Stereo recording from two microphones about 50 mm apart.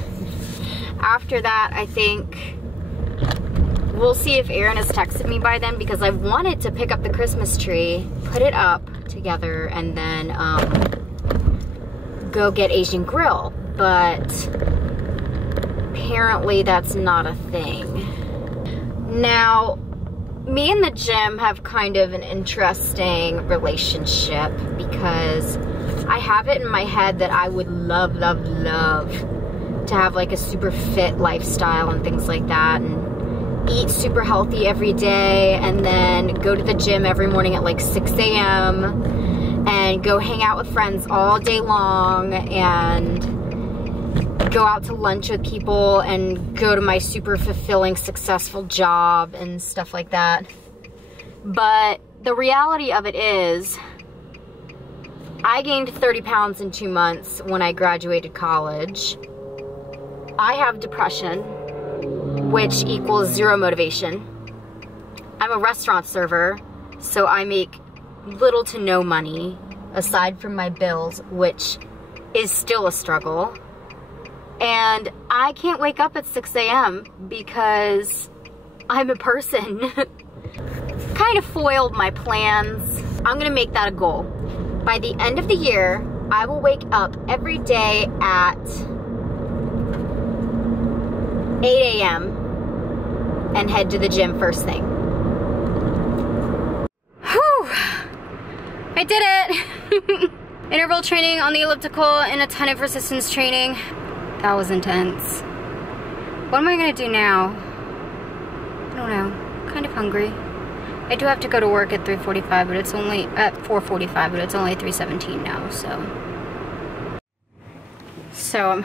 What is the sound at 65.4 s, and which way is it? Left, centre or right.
A woman's voice, left.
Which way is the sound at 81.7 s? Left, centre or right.
Centre.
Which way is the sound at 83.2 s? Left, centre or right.
Left.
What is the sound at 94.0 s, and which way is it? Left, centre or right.
A woman's voice, left.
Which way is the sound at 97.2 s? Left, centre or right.
Centre.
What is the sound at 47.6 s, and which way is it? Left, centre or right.
A woman's voice, left.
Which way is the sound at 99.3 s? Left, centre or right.
Centre.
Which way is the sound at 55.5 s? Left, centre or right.
Centre.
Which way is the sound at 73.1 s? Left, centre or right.
Left.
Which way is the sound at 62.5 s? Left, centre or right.
Left.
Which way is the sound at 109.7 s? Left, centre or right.
Centre.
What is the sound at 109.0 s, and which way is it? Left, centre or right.
Speech, centre.